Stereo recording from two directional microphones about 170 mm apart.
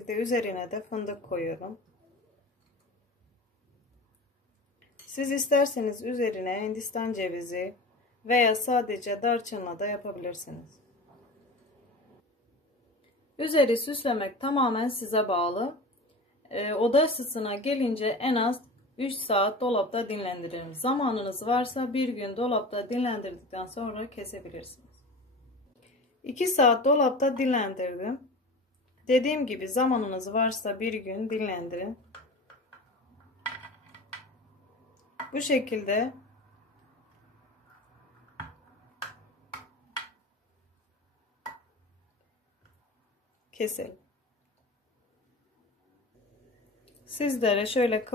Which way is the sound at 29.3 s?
45° left (ahead or behind).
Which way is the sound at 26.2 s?
45° left (ahead or behind).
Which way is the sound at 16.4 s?
35° left (ahead or behind).